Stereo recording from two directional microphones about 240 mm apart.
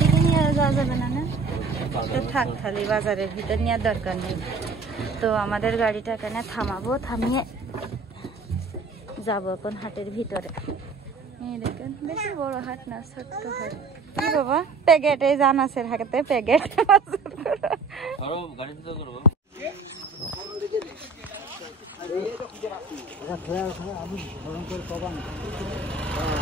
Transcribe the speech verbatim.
নিয়ে যাওয়া যাবে না না, তো থাক তাহলে বাজারের ভিতর নেওয়ার দরকার নেই। তো আমাদের গাড়িটা এখানে থামাবো, থামিয়ে যাবো এখন হাটের ভিতরে। এই দেখেন বেশি বড় হাট না, ছোট্ট হাট। কি বাবা প্যাকেট, এই জানাসের হাতে প্যাকেট।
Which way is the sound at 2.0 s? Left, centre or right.
Left.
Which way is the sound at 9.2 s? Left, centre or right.
Centre.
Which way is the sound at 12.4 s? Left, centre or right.
Centre.